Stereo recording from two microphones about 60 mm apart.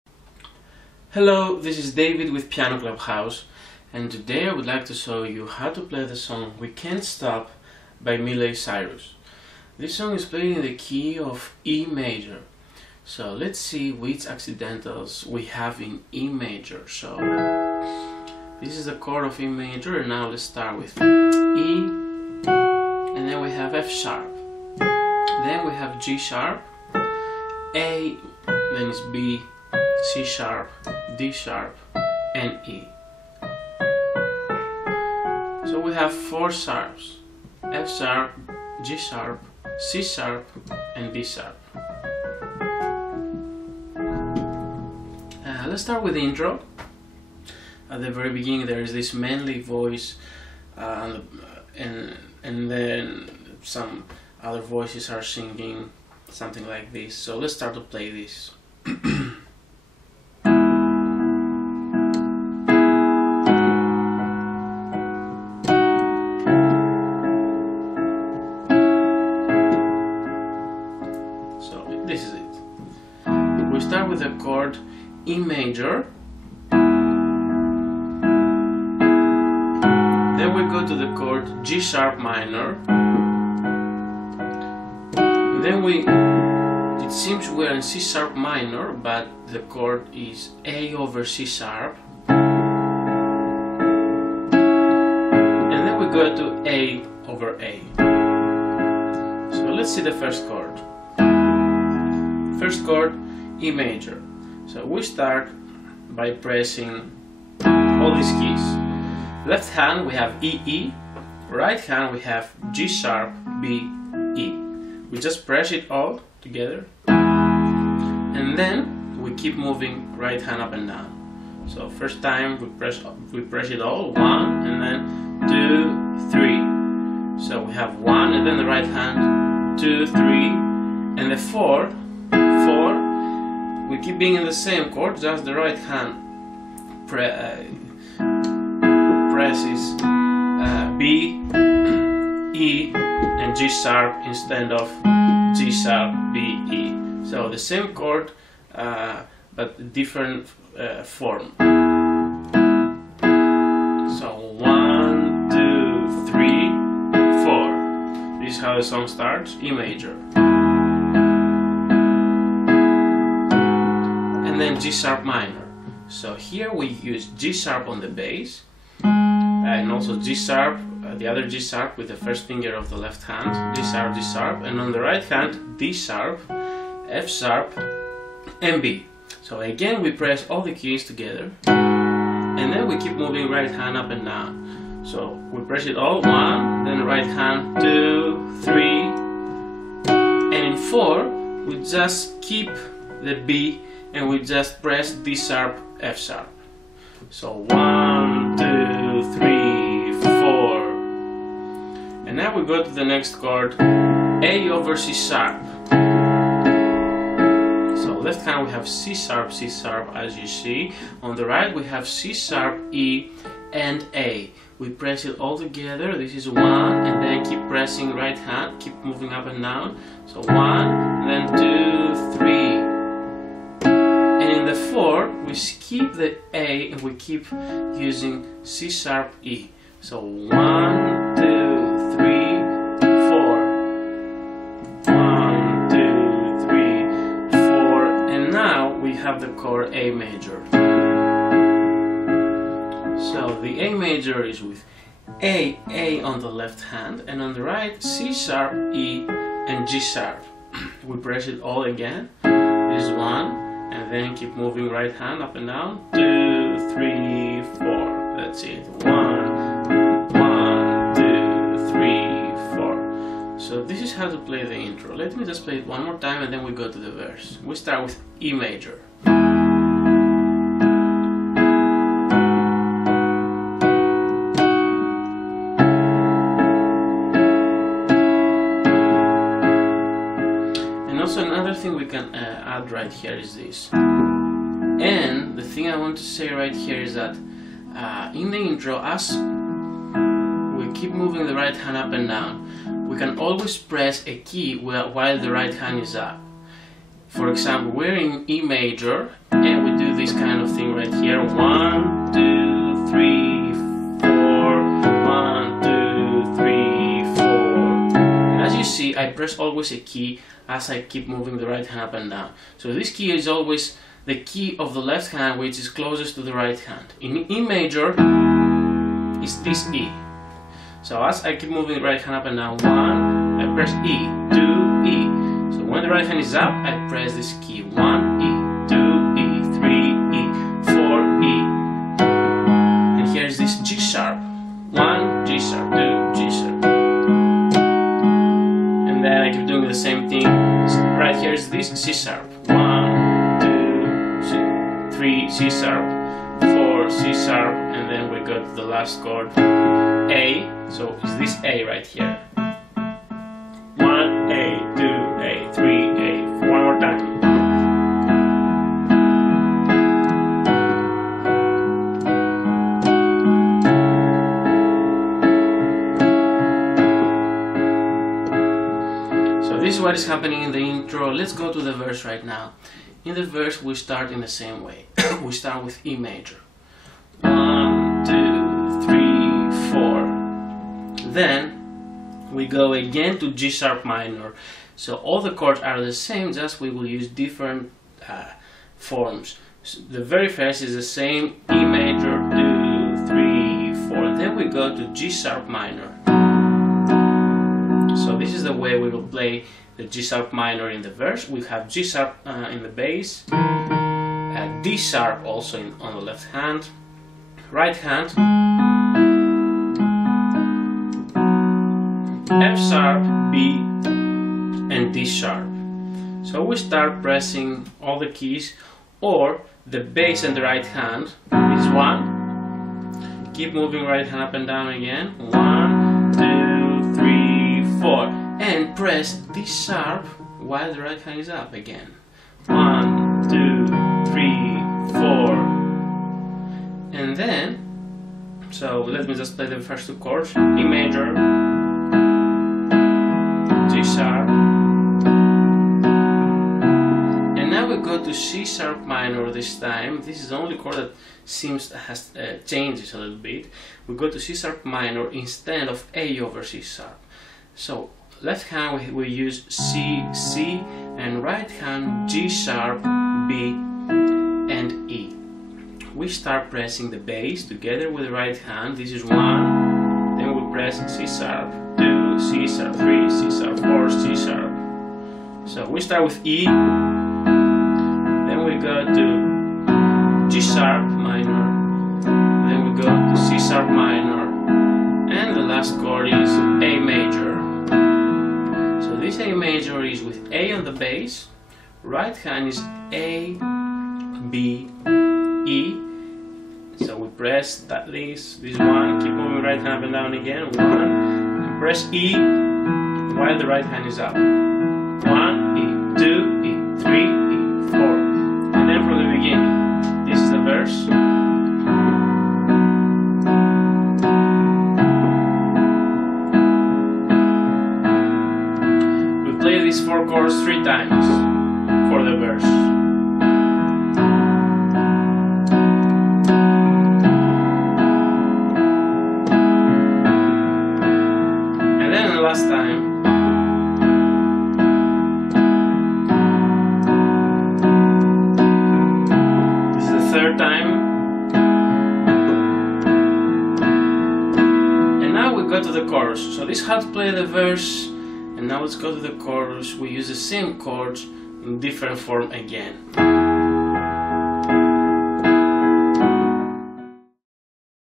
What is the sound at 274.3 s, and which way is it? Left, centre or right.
Keyboard, centre.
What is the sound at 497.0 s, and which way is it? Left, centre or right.
Speech, centre.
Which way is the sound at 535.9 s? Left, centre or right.
Right.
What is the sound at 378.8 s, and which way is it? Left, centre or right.
Music, centre.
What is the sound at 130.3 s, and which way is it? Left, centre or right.
Music, centre.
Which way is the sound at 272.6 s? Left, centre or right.
Right.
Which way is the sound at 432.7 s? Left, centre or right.
Centre.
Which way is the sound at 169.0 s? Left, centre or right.
Centre.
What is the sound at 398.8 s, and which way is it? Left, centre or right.
Speech, centre.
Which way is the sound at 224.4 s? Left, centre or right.
Centre.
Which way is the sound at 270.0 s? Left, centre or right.
Centre.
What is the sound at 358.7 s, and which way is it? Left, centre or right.
Music, centre.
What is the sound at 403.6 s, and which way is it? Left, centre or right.
Piano, centre.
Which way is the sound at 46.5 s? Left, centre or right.
Centre.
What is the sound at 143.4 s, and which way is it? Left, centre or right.
Speech, centre.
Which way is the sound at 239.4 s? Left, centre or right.
Centre.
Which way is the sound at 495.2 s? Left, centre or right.
Centre.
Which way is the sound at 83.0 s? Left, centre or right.
Centre.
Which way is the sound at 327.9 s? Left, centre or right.
Centre.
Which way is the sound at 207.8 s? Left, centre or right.
Centre.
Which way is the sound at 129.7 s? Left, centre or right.
Centre.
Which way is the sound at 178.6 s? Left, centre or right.
Centre.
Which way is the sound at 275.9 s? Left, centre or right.
Centre.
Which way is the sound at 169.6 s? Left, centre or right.
Centre.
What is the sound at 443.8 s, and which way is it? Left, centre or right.
Music, centre.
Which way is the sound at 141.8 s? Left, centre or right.
Centre.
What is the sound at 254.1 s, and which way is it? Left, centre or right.
Speech, centre.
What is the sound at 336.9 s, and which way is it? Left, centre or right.
Keyboard, centre.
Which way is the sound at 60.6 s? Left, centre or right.
Centre.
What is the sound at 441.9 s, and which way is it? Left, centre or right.
Music, centre.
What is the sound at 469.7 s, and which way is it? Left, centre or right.
Music, centre.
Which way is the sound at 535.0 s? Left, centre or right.
Right.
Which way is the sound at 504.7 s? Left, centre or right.
Centre.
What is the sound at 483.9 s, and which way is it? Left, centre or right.
Speech, centre.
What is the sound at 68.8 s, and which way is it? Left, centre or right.
Music, right.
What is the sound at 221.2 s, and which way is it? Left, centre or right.
Music, centre.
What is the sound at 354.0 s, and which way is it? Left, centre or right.
Music, centre.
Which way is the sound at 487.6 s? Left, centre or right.
Centre.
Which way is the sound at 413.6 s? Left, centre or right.
Centre.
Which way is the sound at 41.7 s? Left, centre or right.
Centre.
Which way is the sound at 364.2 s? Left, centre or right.
Centre.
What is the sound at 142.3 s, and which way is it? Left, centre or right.
Music, centre.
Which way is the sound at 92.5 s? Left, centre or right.
Centre.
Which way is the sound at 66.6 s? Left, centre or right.
Right.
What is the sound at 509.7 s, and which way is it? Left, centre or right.
Music, centre.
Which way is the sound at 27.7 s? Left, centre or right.
Centre.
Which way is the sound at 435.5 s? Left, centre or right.
Centre.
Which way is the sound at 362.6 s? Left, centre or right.
Right.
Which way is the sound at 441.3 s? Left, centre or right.
Centre.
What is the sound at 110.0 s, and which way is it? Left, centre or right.
Speech, centre.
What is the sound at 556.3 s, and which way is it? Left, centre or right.
Keyboard, centre.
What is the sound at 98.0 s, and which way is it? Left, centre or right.
Keyboard, centre.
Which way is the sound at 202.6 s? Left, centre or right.
Centre.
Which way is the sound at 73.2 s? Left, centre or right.
Centre.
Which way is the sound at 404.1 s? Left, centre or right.
Right.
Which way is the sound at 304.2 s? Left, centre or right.
Centre.